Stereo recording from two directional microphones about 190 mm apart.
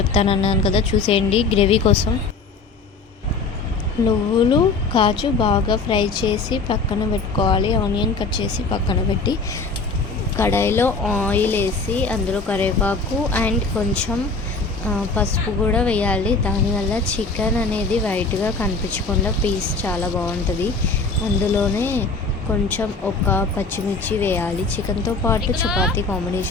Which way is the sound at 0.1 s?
30° left (ahead or behind).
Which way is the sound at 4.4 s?
25° left (ahead or behind).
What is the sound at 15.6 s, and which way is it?
Speech, 5° left (ahead or behind).